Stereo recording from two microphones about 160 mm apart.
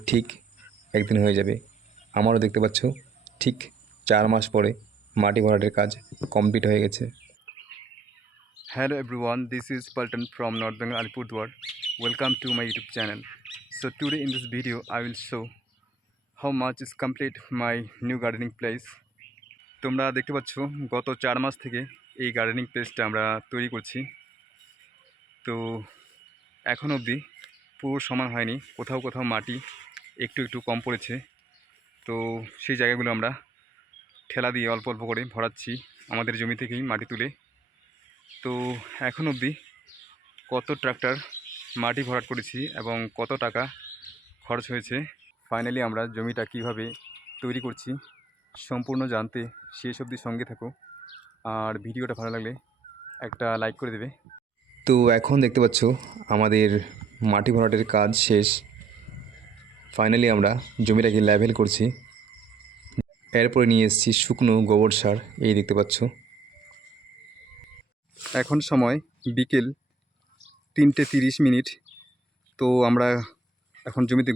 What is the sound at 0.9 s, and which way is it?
Speech, 65° right (ahead or behind).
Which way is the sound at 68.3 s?
Centre (ahead or behind).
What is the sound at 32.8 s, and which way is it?
Speech, 10° right (ahead or behind).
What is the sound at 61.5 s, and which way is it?
Speech, 35° right (ahead or behind).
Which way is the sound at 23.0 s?
15° right (ahead or behind).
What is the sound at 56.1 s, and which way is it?
Speech, 45° right (ahead or behind).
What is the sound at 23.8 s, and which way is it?
Speech, 10° left (ahead or behind).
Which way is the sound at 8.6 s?
5° left (ahead or behind).